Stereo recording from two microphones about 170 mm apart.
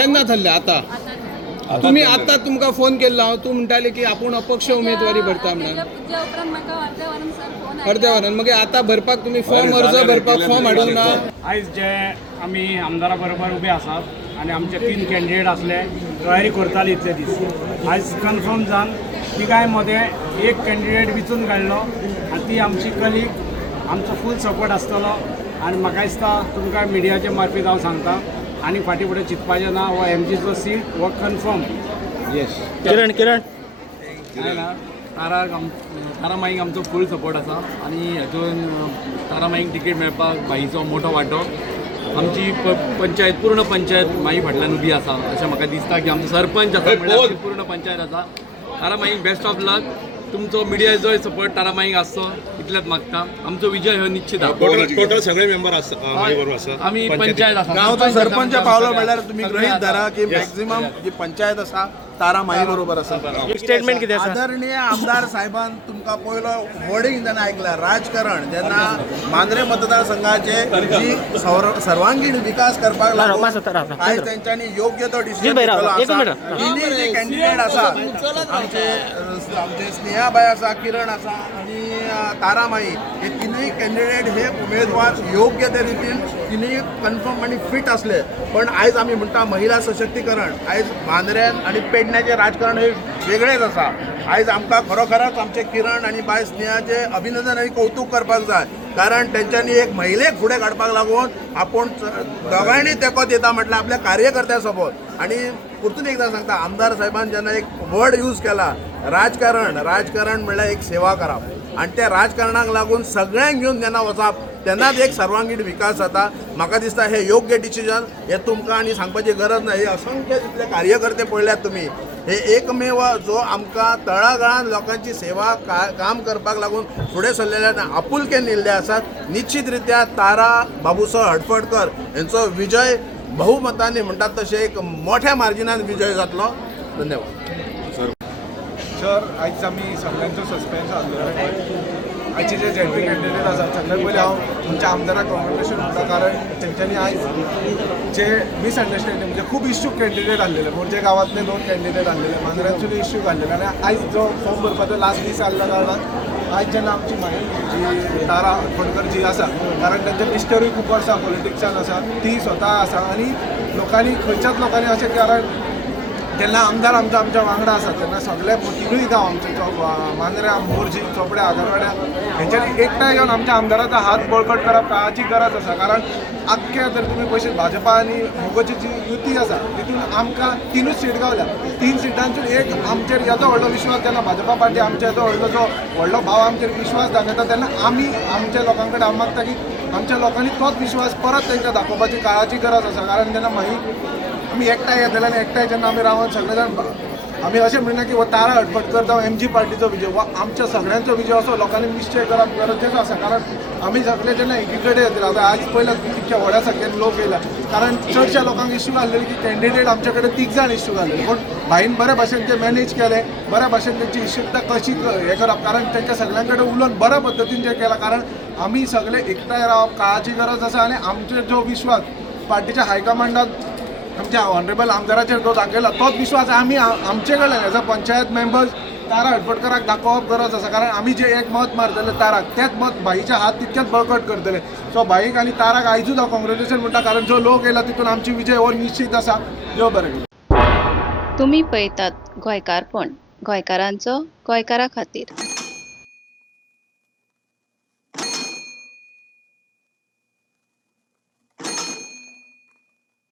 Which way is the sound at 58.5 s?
Centre (ahead or behind).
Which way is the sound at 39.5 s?
25° right (ahead or behind).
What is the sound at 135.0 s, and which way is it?
A man's voice, 10° right (ahead or behind).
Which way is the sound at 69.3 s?
20° right (ahead or behind).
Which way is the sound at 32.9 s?
20° left (ahead or behind).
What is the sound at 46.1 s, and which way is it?
A man's voice, 20° right (ahead or behind).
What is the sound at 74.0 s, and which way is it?
A man's voice, 20° right (ahead or behind).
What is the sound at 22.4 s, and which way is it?
Speech, 20° right (ahead or behind).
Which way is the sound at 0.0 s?
60° right (ahead or behind).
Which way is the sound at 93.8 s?
25° right (ahead or behind).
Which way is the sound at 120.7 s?
10° right (ahead or behind).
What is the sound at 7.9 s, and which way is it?
A man's voice, 65° right (ahead or behind).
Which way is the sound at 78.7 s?
50° right (ahead or behind).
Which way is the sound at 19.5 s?
15° right (ahead or behind).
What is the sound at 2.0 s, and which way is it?
A man's voice, 65° right (ahead or behind).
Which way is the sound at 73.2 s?
15° left (ahead or behind).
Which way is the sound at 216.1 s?
20° right (ahead or behind).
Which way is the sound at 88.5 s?
10° right (ahead or behind).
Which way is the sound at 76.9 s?
10° right (ahead or behind).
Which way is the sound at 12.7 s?
20° right (ahead or behind).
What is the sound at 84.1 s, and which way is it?
Speech, 15° right (ahead or behind).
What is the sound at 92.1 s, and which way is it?
Speech, 25° right (ahead or behind).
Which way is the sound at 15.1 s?
15° right (ahead or behind).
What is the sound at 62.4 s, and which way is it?
A man's voice, 15° left (ahead or behind).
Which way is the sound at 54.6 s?
60° right (ahead or behind).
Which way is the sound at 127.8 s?
Centre (ahead or behind).